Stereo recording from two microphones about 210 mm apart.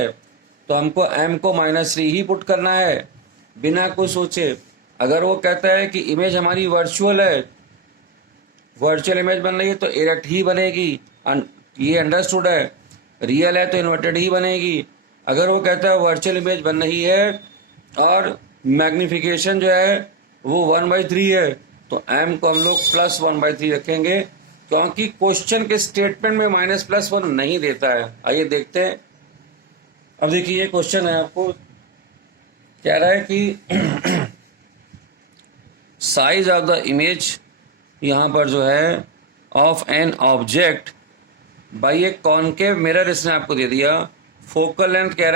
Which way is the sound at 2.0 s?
15° right (ahead or behind).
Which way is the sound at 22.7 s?
45° right (ahead or behind).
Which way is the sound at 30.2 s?
50° right (ahead or behind).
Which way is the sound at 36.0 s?
50° right (ahead or behind).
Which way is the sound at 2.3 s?
35° right (ahead or behind).